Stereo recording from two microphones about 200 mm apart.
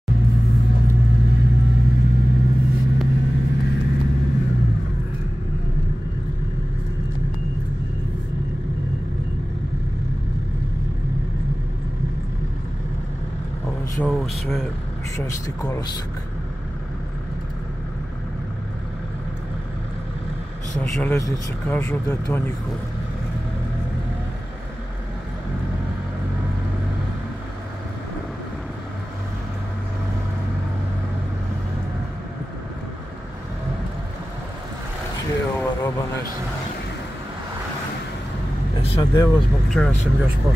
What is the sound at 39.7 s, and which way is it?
Speech, 5° left (ahead or behind).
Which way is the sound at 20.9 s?
10° left (ahead or behind).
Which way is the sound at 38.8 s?
25° left (ahead or behind).